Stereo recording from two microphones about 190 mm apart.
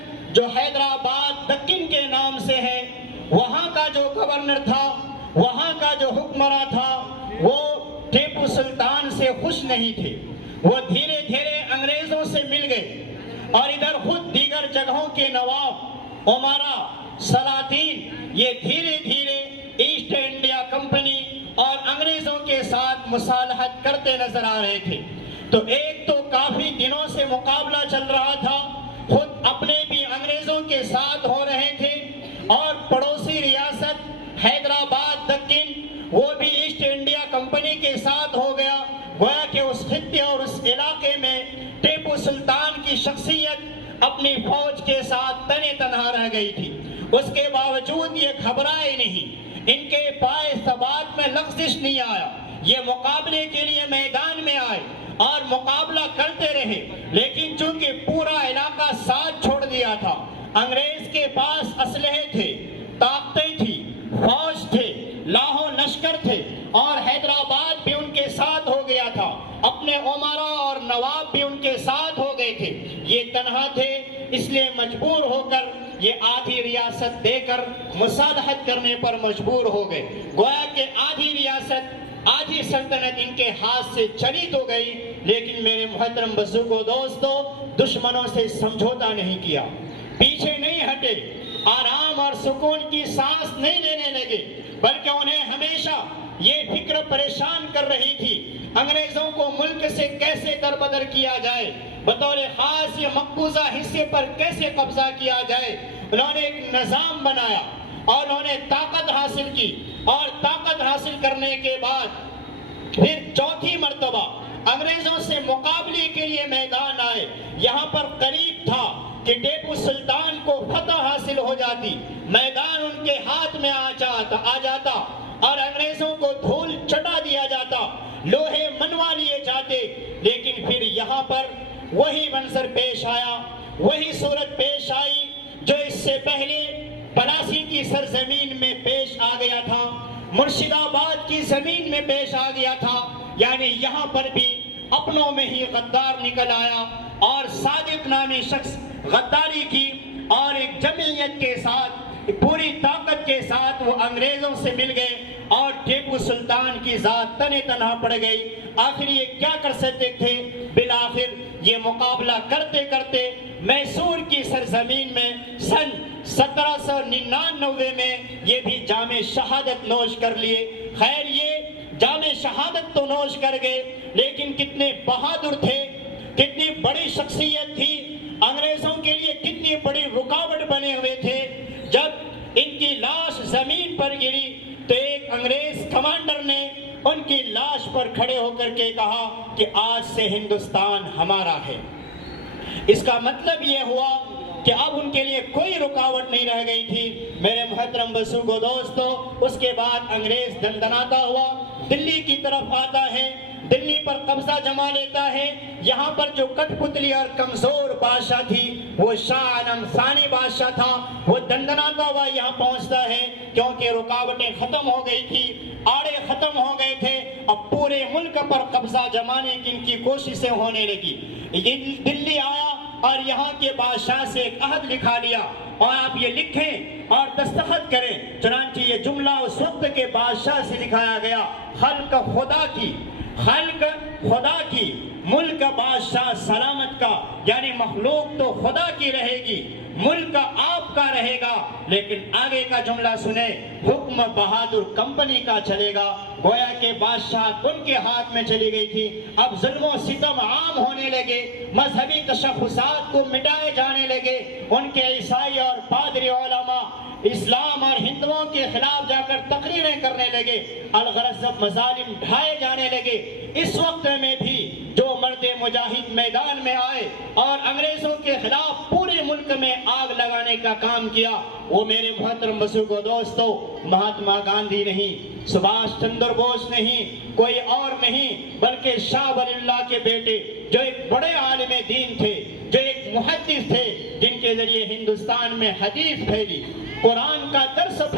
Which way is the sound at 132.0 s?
50° left (ahead or behind).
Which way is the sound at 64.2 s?
65° left (ahead or behind).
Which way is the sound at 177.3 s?
50° left (ahead or behind).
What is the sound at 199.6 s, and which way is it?
Speech, 50° left (ahead or behind).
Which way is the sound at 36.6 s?
55° left (ahead or behind).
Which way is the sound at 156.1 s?
55° left (ahead or behind).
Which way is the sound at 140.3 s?
55° left (ahead or behind).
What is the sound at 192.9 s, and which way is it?
A man's voice, 50° left (ahead or behind).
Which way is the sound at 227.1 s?
50° left (ahead or behind).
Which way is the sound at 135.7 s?
50° left (ahead or behind).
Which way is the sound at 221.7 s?
40° left (ahead or behind).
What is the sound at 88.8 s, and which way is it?
A man's voice, 55° left (ahead or behind).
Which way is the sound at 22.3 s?
55° left (ahead or behind).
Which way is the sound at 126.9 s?
50° left (ahead or behind).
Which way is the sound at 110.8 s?
50° left (ahead or behind).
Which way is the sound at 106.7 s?
50° left (ahead or behind).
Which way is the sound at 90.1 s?
55° left (ahead or behind).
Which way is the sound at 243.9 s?
55° left (ahead or behind).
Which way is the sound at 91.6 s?
55° left (ahead or behind).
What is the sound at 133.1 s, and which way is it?
A man's voice, 50° left (ahead or behind).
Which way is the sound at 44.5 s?
55° left (ahead or behind).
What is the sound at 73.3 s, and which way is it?
A man's voice, 55° left (ahead or behind).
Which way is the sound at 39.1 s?
55° left (ahead or behind).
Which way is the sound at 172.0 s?
50° left (ahead or behind).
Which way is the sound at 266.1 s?
55° left (ahead or behind).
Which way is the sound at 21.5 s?
60° left (ahead or behind).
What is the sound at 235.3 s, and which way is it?
A man's voice, 50° left (ahead or behind).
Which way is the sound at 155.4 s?
55° left (ahead or behind).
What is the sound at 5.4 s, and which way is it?
A man's voice, 60° left (ahead or behind).